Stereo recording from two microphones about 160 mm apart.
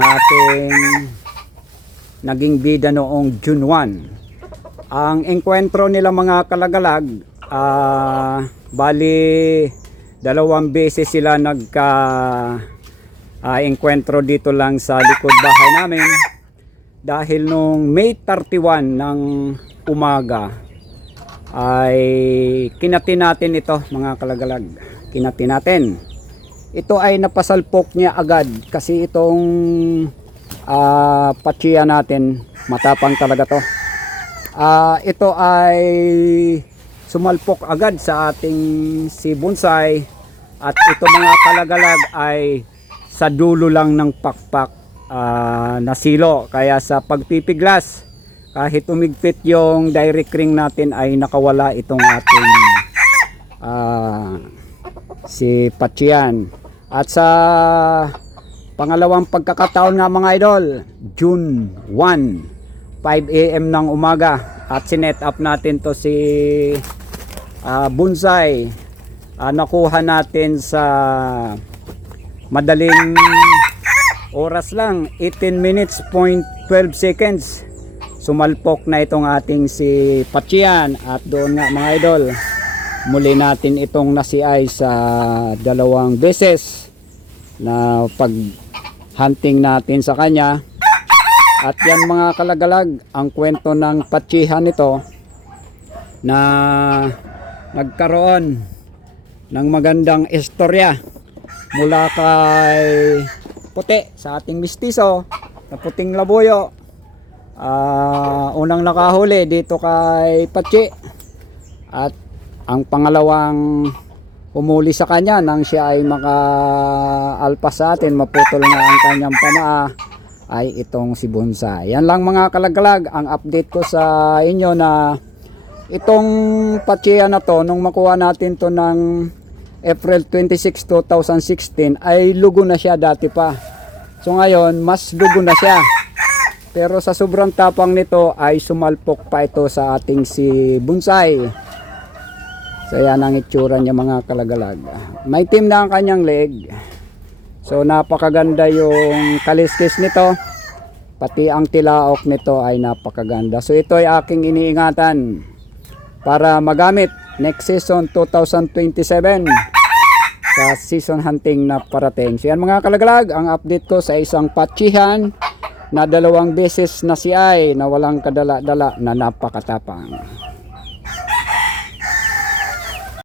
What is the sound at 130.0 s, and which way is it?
Speech, 25° left (ahead or behind).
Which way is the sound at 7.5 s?
15° left (ahead or behind).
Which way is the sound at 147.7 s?
15° left (ahead or behind).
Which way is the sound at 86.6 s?
30° left (ahead or behind).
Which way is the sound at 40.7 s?
5° right (ahead or behind).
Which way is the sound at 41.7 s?
15° left (ahead or behind).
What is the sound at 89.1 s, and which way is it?
Speech, 35° left (ahead or behind).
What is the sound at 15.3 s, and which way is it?
Chicken, centre (ahead or behind).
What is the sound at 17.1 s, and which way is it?
Mantra, 15° left (ahead or behind).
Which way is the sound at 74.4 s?
15° left (ahead or behind).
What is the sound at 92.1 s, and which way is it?
Speech, 25° left (ahead or behind).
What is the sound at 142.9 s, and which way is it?
Speech, 25° left (ahead or behind).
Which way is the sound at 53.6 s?
30° left (ahead or behind).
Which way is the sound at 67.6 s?
20° left (ahead or behind).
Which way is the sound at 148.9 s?
45° left (ahead or behind).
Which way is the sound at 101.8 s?
35° left (ahead or behind).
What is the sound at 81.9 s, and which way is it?
Speech, 35° left (ahead or behind).